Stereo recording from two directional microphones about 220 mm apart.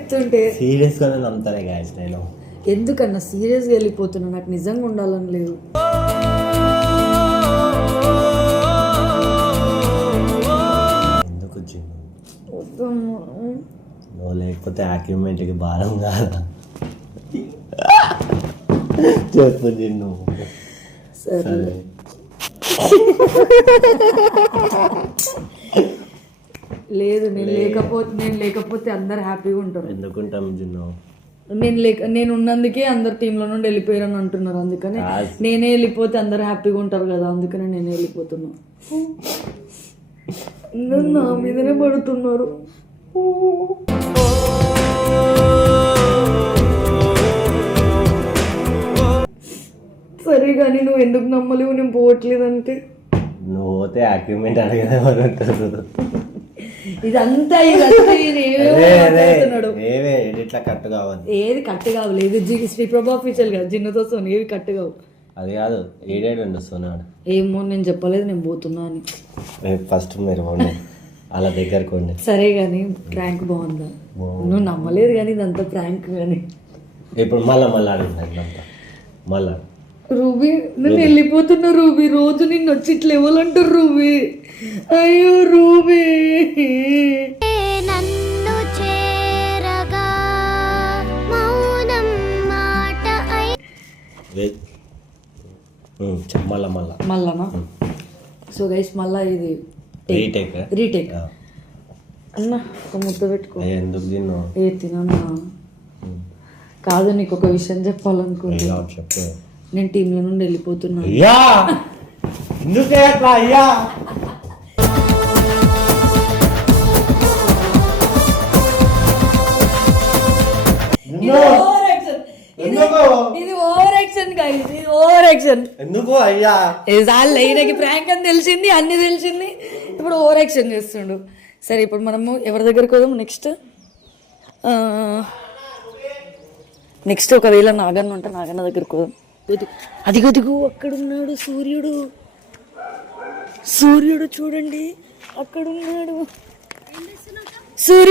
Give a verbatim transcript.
Serious గానే నమ్ముతానే guys నేను. ఎందుకన్నా సీరియస్ గా వెళ్ళిపోతున్నా, నాకు నిజంగా ఉండాలని లేదు. ఎందుకు నువ్వు లేకపోతే ఆర్గ్యుమెంట్ కి భారం కాదా చెప్పు నువ్వు. సరే లేదు నేను లేకపోతే నేను లేకపోతే అందరు హ్యాపీగా ఉంటారు. ఎందుకుంటాం చిన్నావు? నేను లేక నేను ఉన్నందుకే అందరు టీంలో నుండి వెళ్ళిపోయారని అంటున్నారు. అందుకని నేనే వెళ్ళిపోతే అందరు హ్యాపీగా ఉంటారు కదా, అందుకనే నేనే వెళ్ళిపోతున్నా. నా మీదనే పడుతున్నారు. సరే కానీ నువ్వు ఎందుకు నమ్మలేవు నేను పోవట్లేదు అంటే? నువ్వు పోతే అగ్రిమెంట్ అడగదేమని అంటారు. ఇదంతా ఇట్లా కట్ కావాలి. ఏది కట్ కావలేదు. శ్రీ ప్రభా ఆఫీషియల్ కదా జిన్నుతో సోను, ఏవి కట్ కావు. అది కాదు ఏడేడు వస్తున్నాడు. ఏమో నేను చెప్పలేదు నేను పోతున్నా అని. ఫస్ట్ మీరు అలా దగ్గర కొండి. సరే కానీ ప్రాంక్ బాగుందా? నువ్వు నమ్మలేదు కానీ ఇదంతా ప్రాంక్ కానీ. ఇప్పుడు మళ్ళా మళ్ళీ అడుగుతాను మళ్ళా. రూబీ నేను వెళ్ళిపోతున్నా రూబీ, రోజు నిన్ను వచ్చి ఇట్లా ఇవ్వాలంటారు రూబీ. అయ్యో రూబీ నన్ను చేరగా మౌనం మాట మళ్ళా మళ్ళా మళ్ళానా? సో గైస్ మళ్ళా ఇది రీటేక్ రీటేక్ అన్న ఒక ముద్ద పెట్టుకో. ఎందుకు తిన్నా? ఏ తినన్నా కాదు, నీకు ఒక విషయం చెప్పాలనుకుంటున్నా. చెప్పు. నేను టీంలో నుండి వెళ్ళిపోతున్నా. ఇది ఓవర్ యాక్షన్ గైస్, ఇది ఓవర్ యాక్షన్. ఎందుకు అయ్యా? ఈయనకి ప్రాంక్ అని తెలిసింది, అన్ని తెలిసింది, ఇప్పుడు ఓవర్ యాక్షన్ చేస్తుండు. సరే ఇప్పుడు మనము ఎవరి దగ్గరికి పోదాం నెక్స్ట్? నెక్స్ట్ ఒకవేళ నాగన్న ఉంటే నాగన్న దగ్గరికి పోదాం. అదిగో అదిగో అక్కడున్నాడు సూర్యుడు. సూర్యుడు చూడండి అక్కడున్నాడు. సూర్యుడు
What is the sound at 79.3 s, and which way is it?
Speech, 30° left (ahead or behind).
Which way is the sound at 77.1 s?
25° left (ahead or behind).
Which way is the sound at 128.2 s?
45° left (ahead or behind).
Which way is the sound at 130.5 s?
35° left (ahead or behind).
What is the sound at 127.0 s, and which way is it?
Speech, 40° left (ahead or behind).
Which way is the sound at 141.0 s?
20° left (ahead or behind).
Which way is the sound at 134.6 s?
40° left (ahead or behind).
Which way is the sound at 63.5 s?
5° left (ahead or behind).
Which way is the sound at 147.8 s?
40° right (ahead or behind).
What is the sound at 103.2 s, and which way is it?
Speech, 25° left (ahead or behind).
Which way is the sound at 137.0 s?
35° left (ahead or behind).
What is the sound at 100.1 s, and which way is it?
Speech, 30° left (ahead or behind).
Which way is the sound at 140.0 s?
50° right (ahead or behind).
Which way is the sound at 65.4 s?
25° left (ahead or behind).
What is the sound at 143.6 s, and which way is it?
Speech, 45° right (ahead or behind).